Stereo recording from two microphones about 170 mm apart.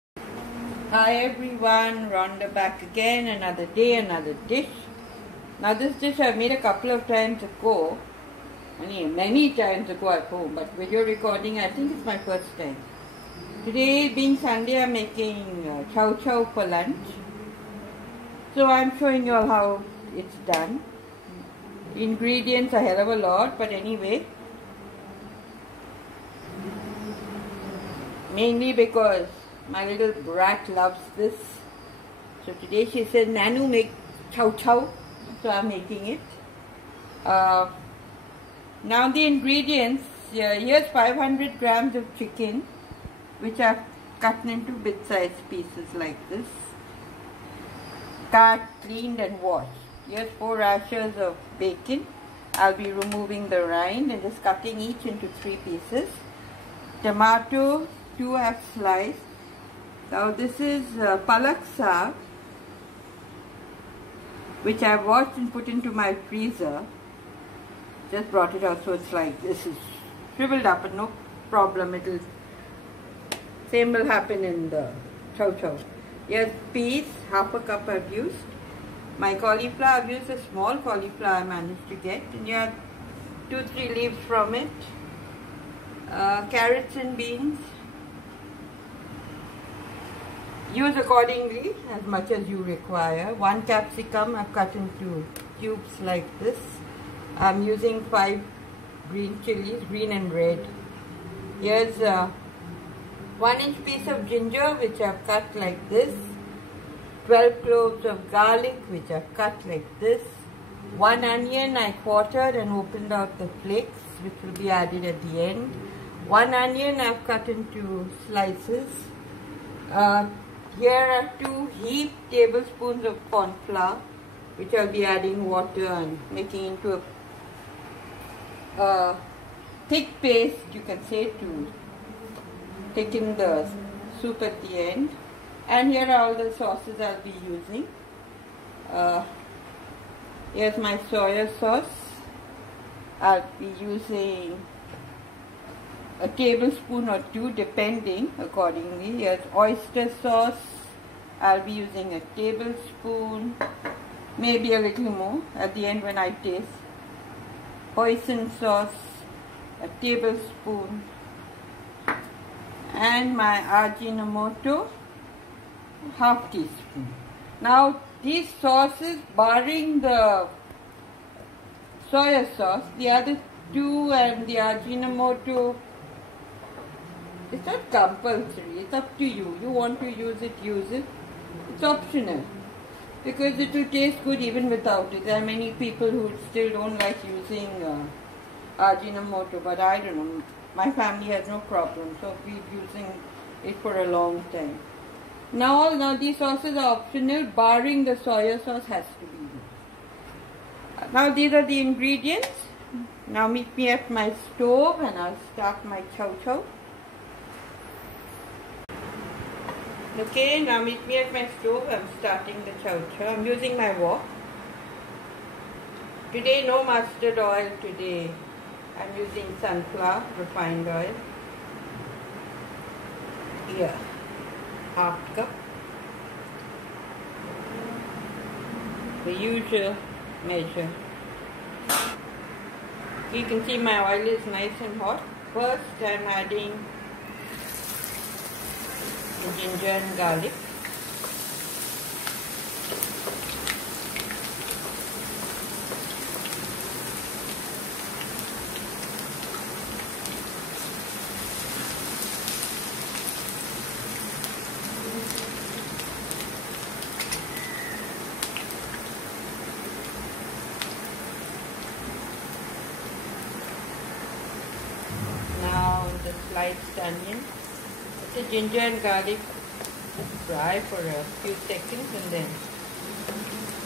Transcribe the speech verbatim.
Hi everyone, Rhonda back again, another day, another dish. Now this dish I made a couple of times ago, I mean many times ago at home, but video recording I think it's my first time. Today being Sunday I'm making uh, chow chow for lunch. So I'm showing you all how it's done. Ingredients a hell of a lot, but anyway. Mainly because my little brat loves this. So today she said, Nanu, make chow chow. So I'm making it. Uh, now the ingredients, yeah, here's five hundred grams of chicken, which I've cut into bit-sized pieces like this. Cut, cleaned and washed. Here's four rashers of bacon. I'll be removing the rind and just cutting each into three pieces. Tomato, two I've sliced. Now this is uh, palak saag, which I've washed and put into my freezer. Just brought it out so it's like this is shriveled up, but no problem. It'll same will happen in the chow chow. Here's peas, half a cup I've used. My cauliflower, I've used a small cauliflower I managed to get, and you have two, three leaves from it. Uh, carrots and beans. Use accordingly, as much as you require. One capsicum I've cut into cubes like this. I'm using five green chilies, green and red. Here's a one inch piece of ginger, which I've cut like this. twelve cloves of garlic, which I've cut like this. One onion I quartered and opened out the flakes, which will be added at the end. One onion I've cut into slices. Uh, Here are two heaped tablespoons of corn flour, which I'll be adding water and making into a uh, thick paste, you can say, to thicken the soup at the end. And here are all the sauces I'll be using. Uh, here's my soya sauce. I'll be using a tablespoon or two depending accordingly. Here's oyster sauce. I'll be using a tablespoon, maybe a little more at the end when I taste. Hoisin sauce, a tablespoon. And my Ajinomoto, half teaspoon. Now these sauces, barring the soya sauce, the other two and the Ajinomoto, it's not compulsory, it's up to you. You want to use it, use it. It's optional. Because it will taste good even without it. There are many people who still don't like using uh, Ajinomoto, but I don't know. My family has no problem, so we've been using it for a long time. Now, now these sauces are optional, barring the soya sauce has to be used. Now these are the ingredients. Now meet me at my stove and I'll start my chow chow. Okay, now meet me at my stove. I'm starting the chow chow. I'm using my wok. Today no mustard oil today. I'm using sunflower refined oil. Here, half cup. The usual measure. You can see my oil is nice and hot. First I'm adding the ginger and garlic. Now the sliced onion. The ginger and garlic fry for a few seconds and then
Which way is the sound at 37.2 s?
30° left (ahead or behind).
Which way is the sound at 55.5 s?
25° left (ahead or behind).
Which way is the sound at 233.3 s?
35° left (ahead or behind).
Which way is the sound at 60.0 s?
20° left (ahead or behind).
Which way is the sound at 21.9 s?
25° left (ahead or behind).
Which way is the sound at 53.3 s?
10° left (ahead or behind).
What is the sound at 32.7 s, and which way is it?
A woman's voice, 35° left (ahead or behind).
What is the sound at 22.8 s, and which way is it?
A woman's voice, 25° left (ahead or behind).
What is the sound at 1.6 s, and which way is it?
Speech, 45° left (ahead or behind).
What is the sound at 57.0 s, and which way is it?
A woman's voice, 15° left (ahead or behind).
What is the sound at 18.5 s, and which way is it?
A woman's voice, 30° left (ahead or behind).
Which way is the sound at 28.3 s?
35° left (ahead or behind).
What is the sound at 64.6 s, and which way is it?
Speech, 15° left (ahead or behind).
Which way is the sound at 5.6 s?
30° left (ahead or behind).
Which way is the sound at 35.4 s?
20° left (ahead or behind).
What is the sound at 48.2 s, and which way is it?
Speech, 15° left (ahead or behind).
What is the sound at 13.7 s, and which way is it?
A woman's voice, 30° left (ahead or behind).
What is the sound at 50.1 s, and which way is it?
Speech, 15° left (ahead or behind).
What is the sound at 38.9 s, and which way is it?
A woman's voice, 35° left (ahead or behind).